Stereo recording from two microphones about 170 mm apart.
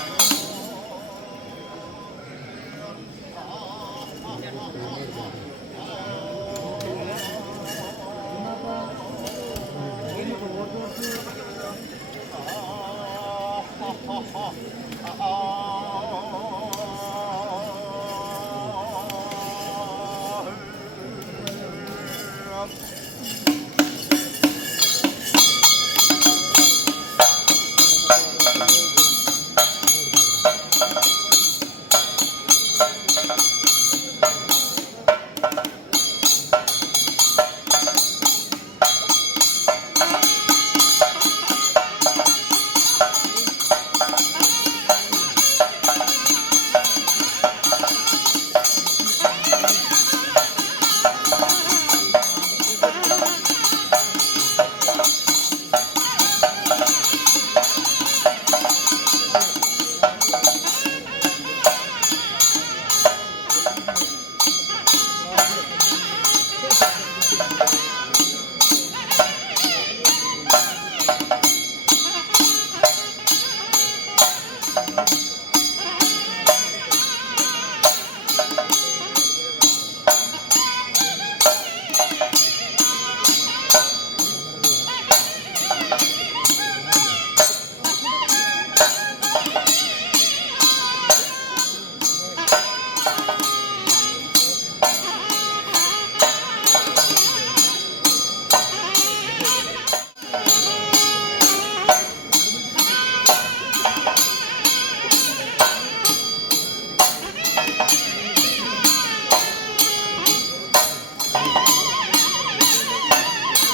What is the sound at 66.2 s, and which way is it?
Music, 20° right (ahead or behind).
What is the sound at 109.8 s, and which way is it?
Music, 25° right (ahead or behind).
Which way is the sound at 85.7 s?
25° right (ahead or behind).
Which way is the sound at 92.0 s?
20° right (ahead or behind).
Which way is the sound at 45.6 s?
20° right (ahead or behind).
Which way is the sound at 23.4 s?
10° right (ahead or behind).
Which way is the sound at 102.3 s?
25° right (ahead or behind).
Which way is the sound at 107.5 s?
25° right (ahead or behind).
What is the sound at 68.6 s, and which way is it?
Music, 20° right (ahead or behind).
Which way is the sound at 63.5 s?
20° right (ahead or behind).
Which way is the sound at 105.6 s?
25° right (ahead or behind).